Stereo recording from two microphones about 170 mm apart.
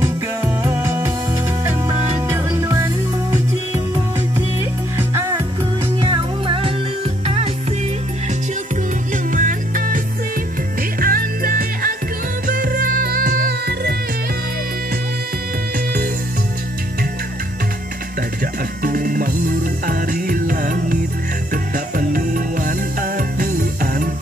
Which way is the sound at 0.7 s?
15° right (ahead or behind).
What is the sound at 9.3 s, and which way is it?
Music, 50° right (ahead or behind).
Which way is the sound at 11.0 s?
60° right (ahead or behind).